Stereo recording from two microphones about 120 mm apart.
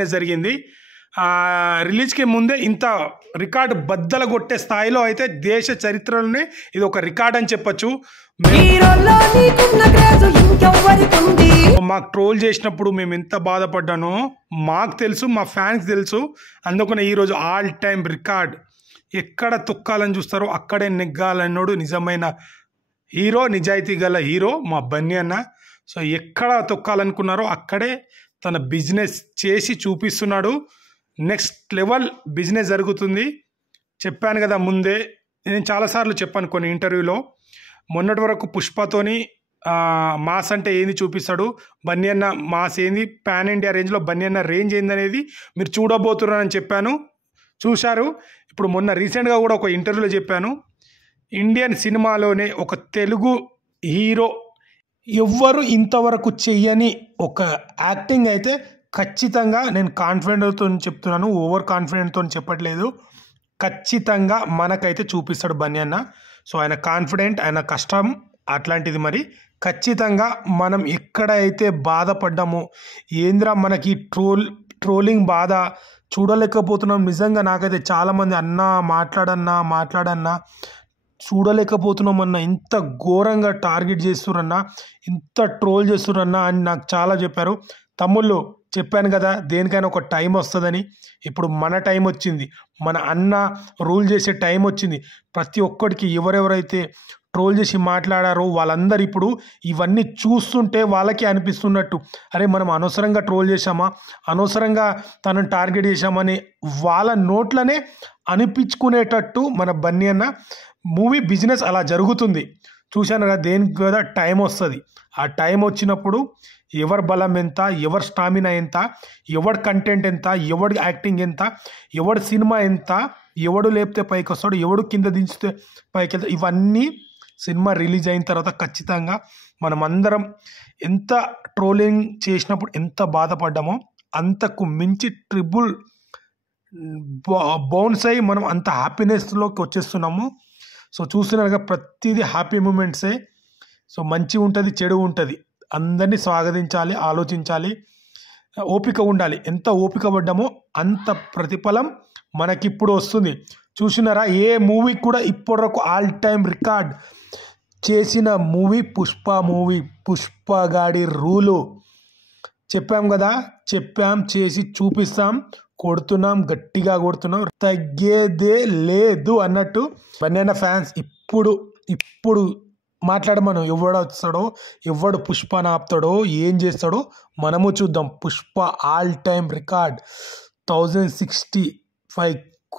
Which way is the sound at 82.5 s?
25° right (ahead or behind).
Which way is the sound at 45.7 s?
10° right (ahead or behind).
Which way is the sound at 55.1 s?
40° right (ahead or behind).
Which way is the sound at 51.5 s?
10° right (ahead or behind).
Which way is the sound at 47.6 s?
20° right (ahead or behind).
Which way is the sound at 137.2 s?
35° right (ahead or behind).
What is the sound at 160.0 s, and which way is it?
A man's voice, 30° right (ahead or behind).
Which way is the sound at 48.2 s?
5° right (ahead or behind).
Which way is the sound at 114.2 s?
35° right (ahead or behind).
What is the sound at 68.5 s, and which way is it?
A man's voice, 35° right (ahead or behind).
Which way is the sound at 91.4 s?
40° right (ahead or behind).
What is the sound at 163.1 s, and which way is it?
A man's voice, 35° right (ahead or behind).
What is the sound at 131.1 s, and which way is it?
A man's voice, 45° right (ahead or behind).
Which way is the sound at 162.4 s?
35° right (ahead or behind).